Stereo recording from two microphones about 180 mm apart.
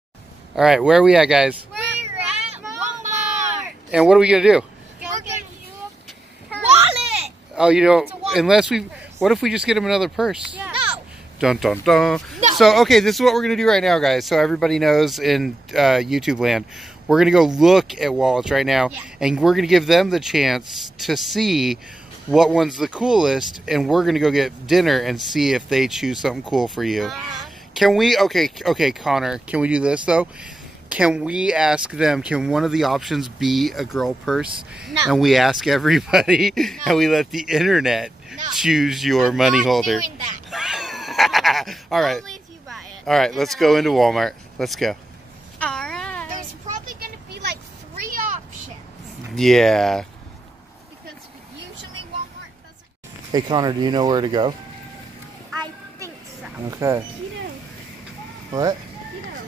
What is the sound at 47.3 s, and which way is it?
Vehicle, 70° right (ahead or behind).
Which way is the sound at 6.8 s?
35° right (ahead or behind).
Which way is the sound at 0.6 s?
Centre (ahead or behind).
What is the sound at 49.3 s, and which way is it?
Speech, centre (ahead or behind).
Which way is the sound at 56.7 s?
15° right (ahead or behind).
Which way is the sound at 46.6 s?
50° right (ahead or behind).